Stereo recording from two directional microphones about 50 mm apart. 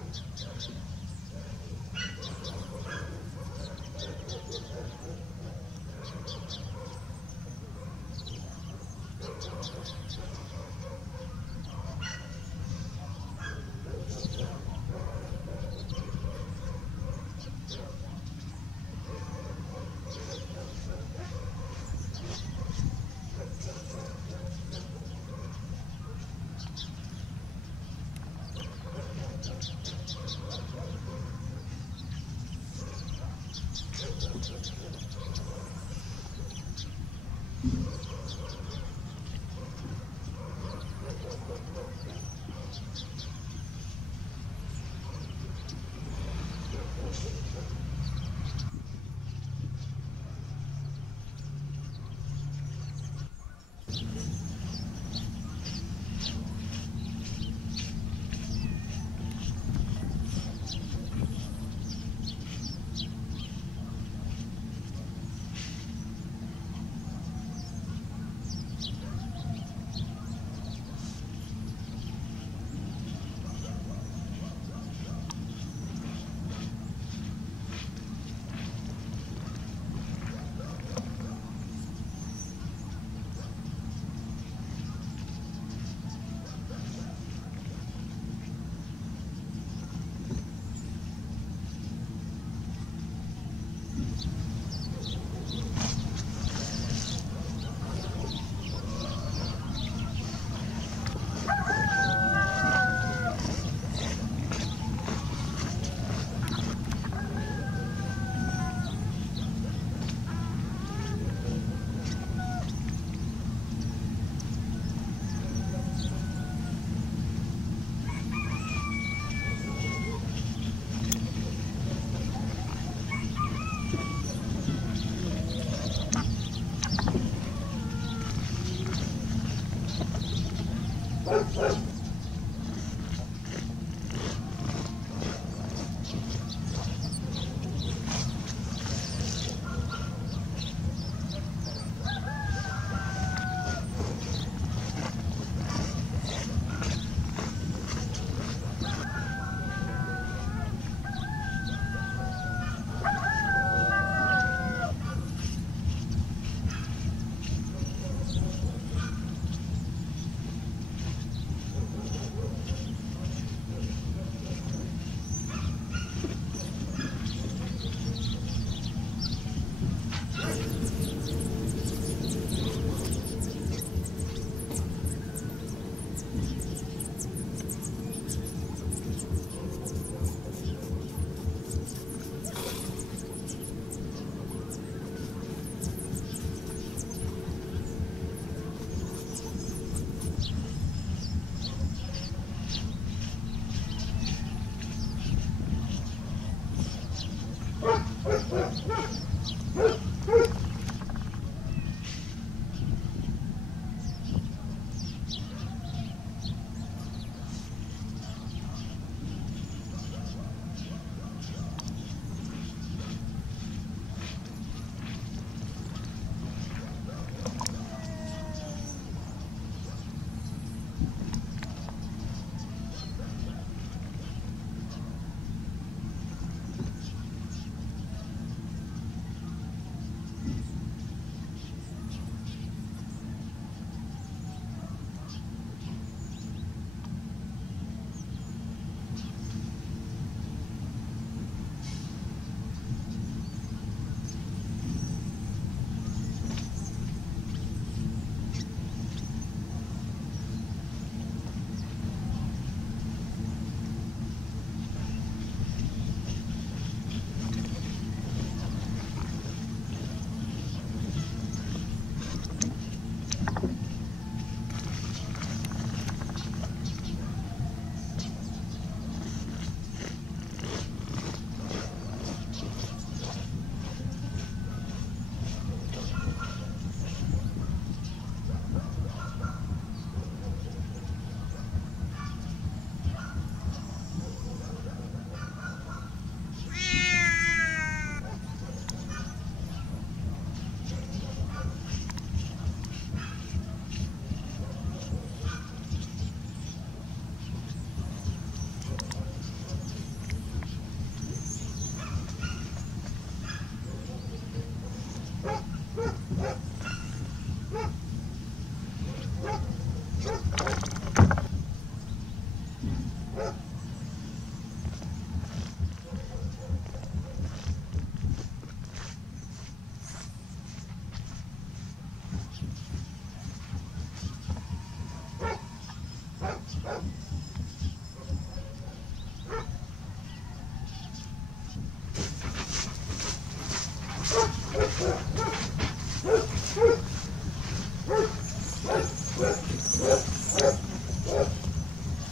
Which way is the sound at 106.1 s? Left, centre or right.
Centre.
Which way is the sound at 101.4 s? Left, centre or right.
Centre.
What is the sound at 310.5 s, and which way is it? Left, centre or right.
Boat, centre.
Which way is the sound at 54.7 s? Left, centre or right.
Centre.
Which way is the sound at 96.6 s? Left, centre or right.
Centre.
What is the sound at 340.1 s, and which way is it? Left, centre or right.
Dog, centre.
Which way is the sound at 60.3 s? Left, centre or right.
Centre.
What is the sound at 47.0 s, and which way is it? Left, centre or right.
Vehicle, centre.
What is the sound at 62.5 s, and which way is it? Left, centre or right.
Bird, centre.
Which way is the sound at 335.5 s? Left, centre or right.
Centre.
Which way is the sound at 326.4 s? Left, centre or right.
Centre.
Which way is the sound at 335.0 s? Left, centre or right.
Centre.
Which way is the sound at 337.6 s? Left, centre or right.
Centre.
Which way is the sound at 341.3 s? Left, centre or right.
Left.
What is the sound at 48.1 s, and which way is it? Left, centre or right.
Duck, centre.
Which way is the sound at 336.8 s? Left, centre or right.
Left.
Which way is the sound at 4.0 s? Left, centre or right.
Centre.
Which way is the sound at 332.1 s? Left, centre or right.
Centre.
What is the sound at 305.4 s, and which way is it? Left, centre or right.
Dog, centre.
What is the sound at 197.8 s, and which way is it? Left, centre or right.
Bow-wow, left.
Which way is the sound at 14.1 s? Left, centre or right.
Centre.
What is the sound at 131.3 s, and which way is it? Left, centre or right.
Bow-wow, left.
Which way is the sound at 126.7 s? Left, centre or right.
Centre.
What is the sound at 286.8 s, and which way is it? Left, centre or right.
Cat, centre.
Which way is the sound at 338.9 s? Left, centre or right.
Left.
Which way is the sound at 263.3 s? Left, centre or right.
Centre.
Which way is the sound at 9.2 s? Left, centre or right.
Centre.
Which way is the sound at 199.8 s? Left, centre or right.
Left.